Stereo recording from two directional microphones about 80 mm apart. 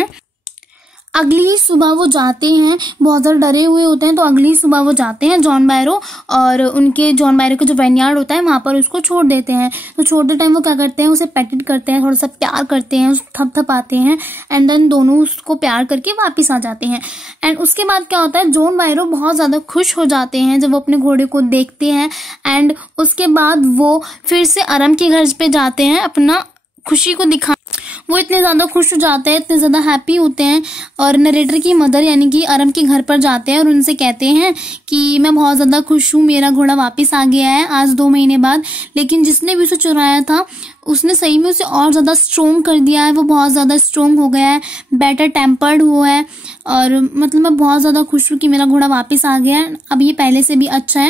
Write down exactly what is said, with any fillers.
अगली सुबह वो जाते हैं, बहुत ज़्यादा डरे हुए होते हैं, तो अगली सुबह वो जाते हैं जॉन बायरो और उनके जॉन बायरो का जो वाइनयार्ड होता है वहाँ पर उसको छोड़ देते हैं। तो छोड़ते टाइम वो क्या करते हैं, उसे पेटिट करते हैं, थोड़ा सा प्यार करते हैं, उस थप थप आते हैं एंड देन दोनों उसको प्यार करके वापस आ जाते हैं। एंड उसके बाद क्या होता है, जॉन बायरो बहुत ज़्यादा खुश हो जाते हैं जब वो अपने घोड़े को देखते हैं एंड उसके बाद वो फिर से अरम के घर पे जाते हैं अपना खुशी को दिखा। वो इतने ज़्यादा खुश हो जाते हैं, इतने ज़्यादा हैप्पी होते हैं और नरेटर की मदर यानी कि अरम के घर पर जाते हैं और उनसे कहते हैं कि मैं बहुत ज़्यादा खुश हूँ, मेरा घोड़ा वापस आ गया है आज दो महीने बाद, लेकिन जिसने भी उसे चुराया था उसने सही में उसे और ज़्यादा स्ट्रोंग कर दिया है, वो बहुत ज़्यादा स्ट्रोंग हो गया है, बेटर टेम्पर्ड हुआ है और मतलब मैं बहुत ज़्यादा खुश हूँ कि मेरा घोड़ा वापस आ गया है, अब ये पहले से भी अच्छा है।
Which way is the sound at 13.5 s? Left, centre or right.
Right.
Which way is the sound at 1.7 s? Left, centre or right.
Right.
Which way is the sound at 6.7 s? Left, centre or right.
Centre.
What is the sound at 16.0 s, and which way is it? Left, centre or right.
Speech, right.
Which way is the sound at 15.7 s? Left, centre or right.
Centre.